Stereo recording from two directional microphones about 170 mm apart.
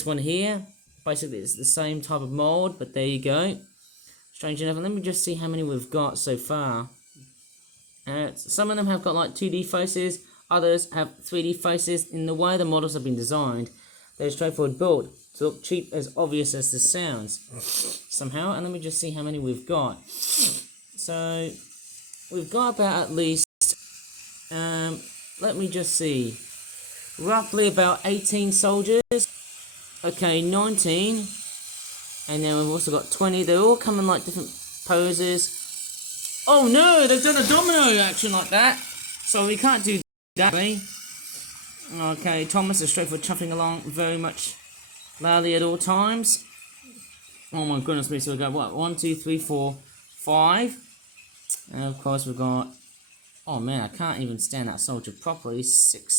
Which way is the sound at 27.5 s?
30° right (ahead or behind).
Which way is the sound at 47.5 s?
55° right (ahead or behind).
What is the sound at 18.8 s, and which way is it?
Speech, 40° right (ahead or behind).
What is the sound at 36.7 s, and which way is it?
Speech, 40° right (ahead or behind).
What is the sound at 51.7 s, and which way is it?
Speech, 50° right (ahead or behind).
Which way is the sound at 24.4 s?
30° right (ahead or behind).